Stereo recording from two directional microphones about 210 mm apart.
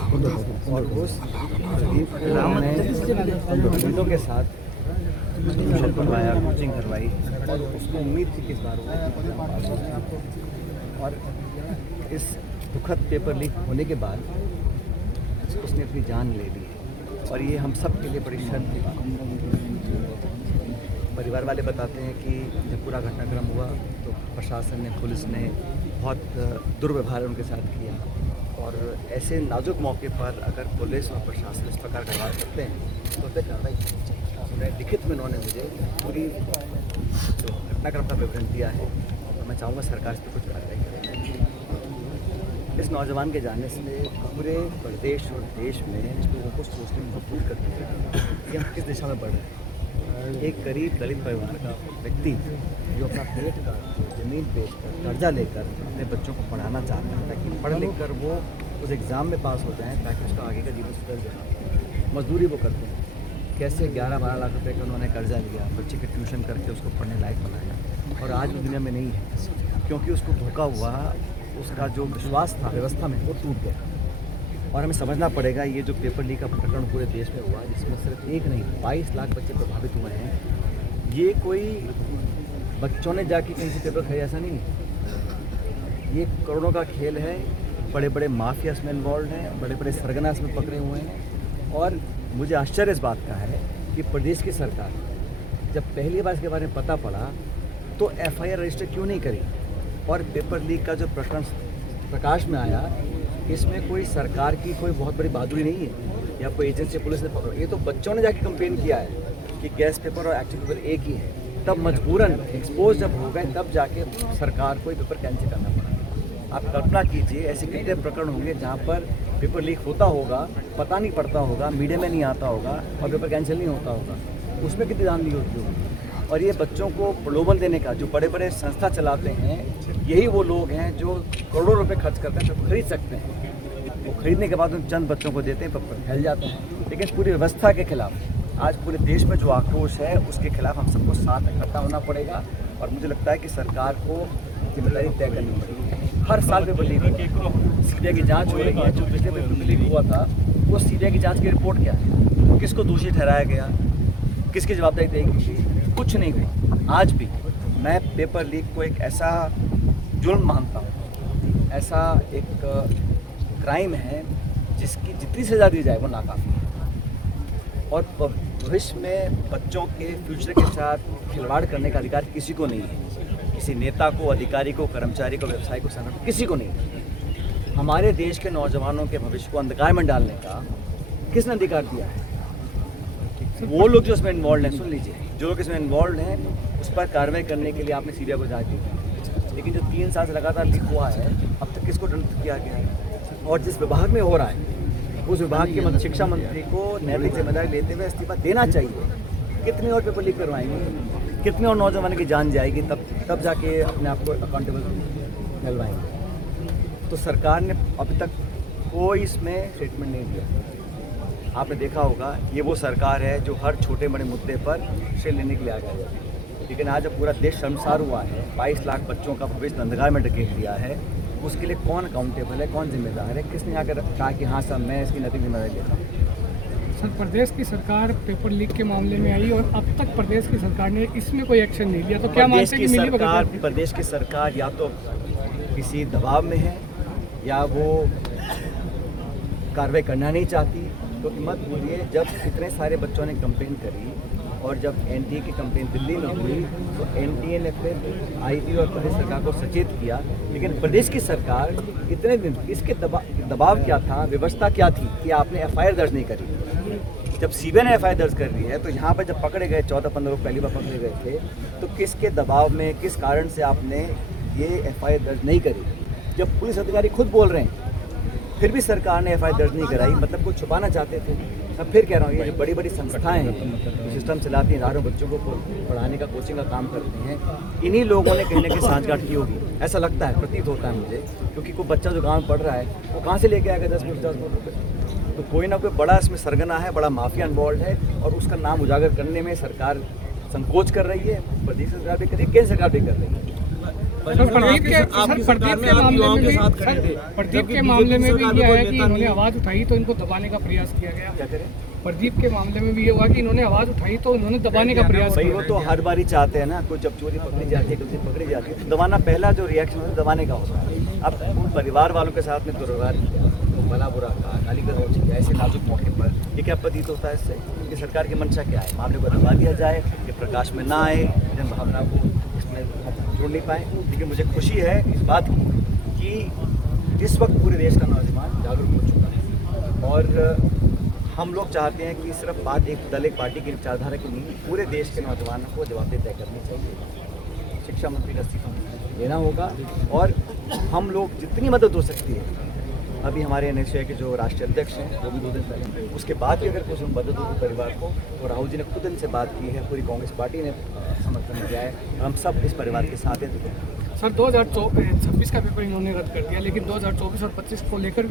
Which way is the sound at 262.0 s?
15° right (ahead or behind).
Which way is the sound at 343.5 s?
Centre (ahead or behind).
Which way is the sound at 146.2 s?
5° right (ahead or behind).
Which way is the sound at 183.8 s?
5° right (ahead or behind).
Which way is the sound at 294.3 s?
45° right (ahead or behind).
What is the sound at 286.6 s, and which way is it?
Speech, centre (ahead or behind).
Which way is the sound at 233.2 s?
5° left (ahead or behind).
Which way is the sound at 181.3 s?
5° right (ahead or behind).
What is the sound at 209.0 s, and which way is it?
A man's voice, 5° right (ahead or behind).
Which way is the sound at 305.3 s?
5° right (ahead or behind).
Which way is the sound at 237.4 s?
5° right (ahead or behind).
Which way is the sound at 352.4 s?
Centre (ahead or behind).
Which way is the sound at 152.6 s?
5° right (ahead or behind).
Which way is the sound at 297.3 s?
40° right (ahead or behind).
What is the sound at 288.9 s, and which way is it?
Speech, 10° right (ahead or behind).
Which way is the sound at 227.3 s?
45° right (ahead or behind).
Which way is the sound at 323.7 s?
5° right (ahead or behind).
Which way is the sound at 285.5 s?
5° right (ahead or behind).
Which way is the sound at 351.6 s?
10° left (ahead or behind).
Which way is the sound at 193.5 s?
10° right (ahead or behind).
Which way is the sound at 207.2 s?
10° right (ahead or behind).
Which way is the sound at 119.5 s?
5° right (ahead or behind).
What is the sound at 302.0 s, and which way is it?
Speech, 45° right (ahead or behind).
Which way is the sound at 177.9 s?
Centre (ahead or behind).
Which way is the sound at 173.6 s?
Centre (ahead or behind).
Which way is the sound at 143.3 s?
5° right (ahead or behind).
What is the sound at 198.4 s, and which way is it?
A man's voice, 15° right (ahead or behind).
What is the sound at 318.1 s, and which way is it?
Speech, 5° right (ahead or behind).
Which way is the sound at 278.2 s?
25° left (ahead or behind).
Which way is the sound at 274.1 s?
5° right (ahead or behind).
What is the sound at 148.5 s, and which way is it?
Speech, 5° left (ahead or behind).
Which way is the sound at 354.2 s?
40° right (ahead or behind).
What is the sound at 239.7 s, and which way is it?
Speech, centre (ahead or behind).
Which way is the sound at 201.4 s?
10° right (ahead or behind).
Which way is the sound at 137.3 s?
5° right (ahead or behind).